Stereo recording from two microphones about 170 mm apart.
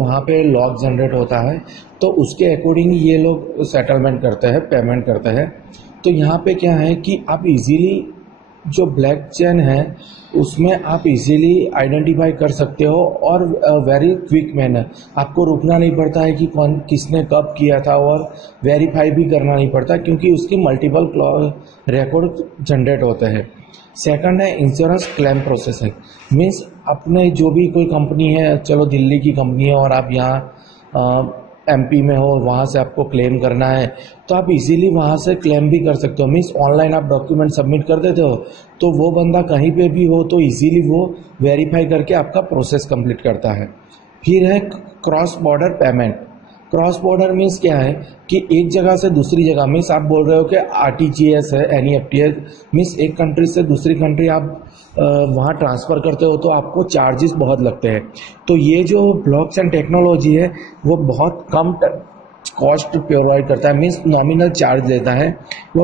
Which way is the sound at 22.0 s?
70° right (ahead or behind).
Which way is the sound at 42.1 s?
65° right (ahead or behind).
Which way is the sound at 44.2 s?
70° right (ahead or behind).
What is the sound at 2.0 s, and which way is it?
A man's voice, 70° right (ahead or behind).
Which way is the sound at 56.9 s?
90° right.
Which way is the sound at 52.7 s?
65° right (ahead or behind).